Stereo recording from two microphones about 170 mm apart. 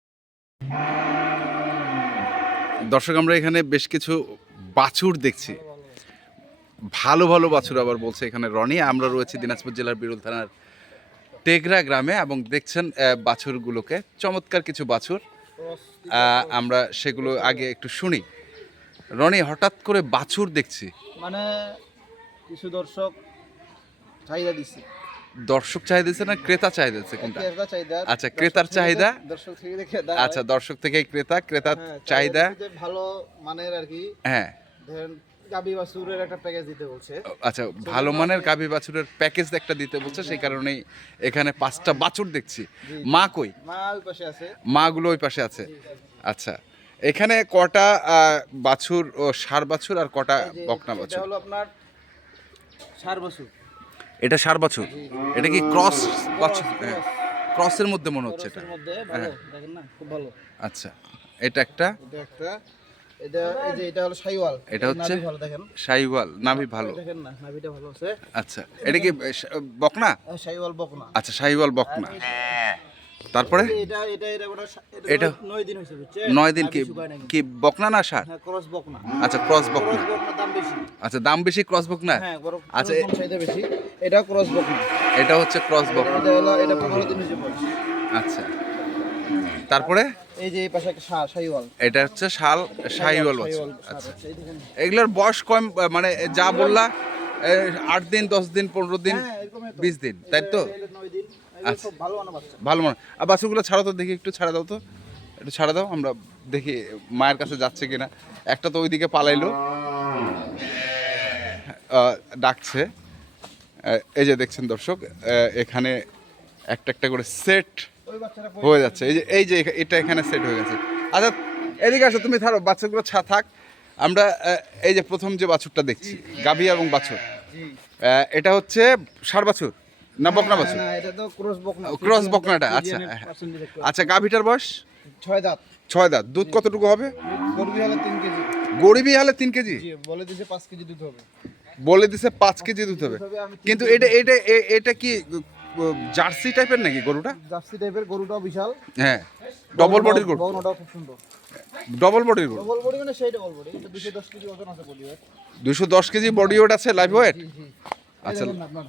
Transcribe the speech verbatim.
দর্শক, আমরা এখানে বেশ কিছু বাছুর দেখছি, ভালো ভালো বাছুর আবার বলছে এখানে রনি। আমরা রয়েছি দিনাজপুর জেলার বিরুল থানার টেগরা গ্রামে এবং দেখছেন বাছুরগুলোকে, চমৎকার কিছু বাছুর। আমরা সেগুলো আগে একটু শুনি। রনি, হঠাৎ করে বাছুর দেখছি, মানে কিছু দর্শক চাহিদা দিচ্ছে। দর্শক চাহিদা দিচ্ছে না ক্রেতা চাহিদা দিচ্ছে? আচ্ছা, ক্রেতার চাহিদা। আচ্ছা, দর্শক থেকে ক্রেতা, ক্রেতার চাহিদা ভালো মানের আর কি। হ্যাঁ, গাভী বাছুরের একটা প্যাকেজ দিতে বলছে। আচ্ছা, ভালো মানের গাভী বাছুরের প্যাকেজ একটা দিতে বলছে, সেই কারণেই এখানে পাঁচটা বাছুর দেখছি। মা কই? মা ওই পাশে আছে। মাগুলো ওই পাশে আছে। আচ্ছা, এখানে কটা বাছুর ও ষাঁড় বাছুর আর কটা বকনা বাছুর? এটা হলো আপনার ষাঁড় বাছুর। এটা ষাঁড় বাছুর? এটা কি ক্রস বাছুর? হ্যাঁ, ক্রসের মধ্যে মনে হচ্ছে এটা। হ্যাঁ, দেখেন না, খুব ভালো। আচ্ছা, এটা একটা, এটা একটা, এটা এই যে এটা হলো শাইওয়াল। এটা হচ্ছে ভালো, দেখেন শাইওয়াল, নাভি ভালো, দেখেন না নাভিটা ভালো আছে। আচ্ছা, এটা কি বকনা? শাইওয়াল বকনা। আচ্ছা, শাইওয়াল বকনা। তারপরে এটা এটা এটা নয় দিন হইছে, বুঝছেন? নয় দিন। কি কি বকনা না ষাঁড়? হ্যাঁ, ক্রস বকনা। আচ্ছা, ক্রস বকনা। ক্রস বকনা দাম বেশি। আচ্ছা, দাম বেশি ক্রস বকনা? হ্যাঁ, আচ্ছা, চাহিদা বেশি। এটা ক্রস বকনা। এটা হচ্ছে ক্রস বকনা। এটা হলো এটা পনেরো দিন হইছে বয়স। আচ্ছা, তারপরে এই যে এই পাশে একটা শাইওয়াল। এটা হচ্ছে শাল শাইওয়াল বাছুর। আচ্ছা, এগুলোর বয়স কম, মানে যা বললা আট দিন, দশ দিন, পনেরো দিন, বিশ দিন, তাই তো? আচ্ছা, ভালো মানে। আর বাছুরগুলো ছাড়া তো দেখি, একটু ছাড়া দাও তো, একটু ছাড়া দাও, আমরা দেখি মায়ের কাছে যাচ্ছে কিনা। একটা তো ওইদিকে পালাইলো, ডাকছে। এই যে দেখছেন দর্শক, এখানে একটা একটা করে সেট হয়ে যাচ্ছে। এই যে এই যে এটা এখানে সেট হয়ে গেছে। আচ্ছা, এদিকে আসো, তুমি থারো, বাছুরগুলো ছা থাক। আমরা এই যে প্রথম যে বাছুরটা দেখছি, গাভী এবং বাছুর, এটা হচ্ছে ষাঁড় বাছুর না বকনা বাছুর? না, এটা তো ক্রস বকনা। ক্রস বকনাটা। আচ্ছা আচ্ছা, গাভীটার বয়স ছয় দাঁত। ছয় দাঁত। দুধ কতটুকু হবে? গরিবি হলে তিন কেজি। গরিবি হলে তিন কেজি? জি, বলে দিয়েছে পাঁচ কেজি দুধ হবে। বলে দিয়েছে পাঁচ কেজি দুধ হবে। কিন্তু এটা এটা এটা কি জার্সি টাইপের নাকি গরুটা? জার্সি টাইপের। গরুটাও বিশাল। হ্যাঁ, ডবল বডির গরু। বকনাটাও খুব সুন্দর। ডবল বডির গরু? ডবল বডি মানে সেই ডবল বডি। এটা দুইশো দশ কেজি ওজন আছে বডি ওয়েট। দুইশো দশ কেজি বডি ওয়েট আছে, লাইভ ওয়েট। আচ্ছা,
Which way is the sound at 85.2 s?
Centre (ahead or behind).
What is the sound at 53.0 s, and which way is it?
Speech, 35° right (ahead or behind).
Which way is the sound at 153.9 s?
Centre (ahead or behind).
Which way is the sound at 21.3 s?
25° left (ahead or behind).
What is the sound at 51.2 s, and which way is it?
A man's voice, 15° left (ahead or behind).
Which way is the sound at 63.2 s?
5° left (ahead or behind).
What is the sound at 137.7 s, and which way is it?
Speech, 50° left (ahead or behind).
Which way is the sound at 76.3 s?
Centre (ahead or behind).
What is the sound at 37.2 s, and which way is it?
Speech, centre (ahead or behind).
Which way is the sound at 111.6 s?
Centre (ahead or behind).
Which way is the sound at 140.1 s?
90° left.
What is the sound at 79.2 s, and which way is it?
Speech, centre (ahead or behind).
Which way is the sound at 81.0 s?
Centre (ahead or behind).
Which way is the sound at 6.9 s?
Centre (ahead or behind).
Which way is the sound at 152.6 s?
25° right (ahead or behind).